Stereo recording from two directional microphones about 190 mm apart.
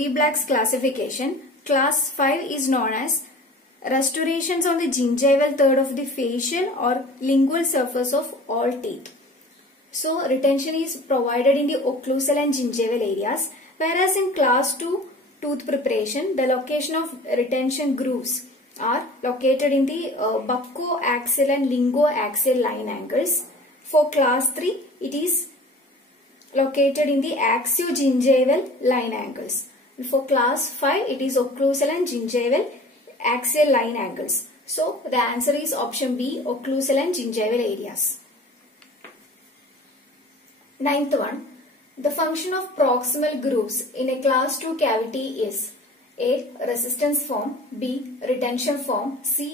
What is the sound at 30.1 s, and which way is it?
A woman's voice, 40° left (ahead or behind).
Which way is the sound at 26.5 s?
40° left (ahead or behind).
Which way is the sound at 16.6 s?
40° left (ahead or behind).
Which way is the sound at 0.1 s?
45° left (ahead or behind).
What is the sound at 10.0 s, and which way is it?
A woman's voice, 40° left (ahead or behind).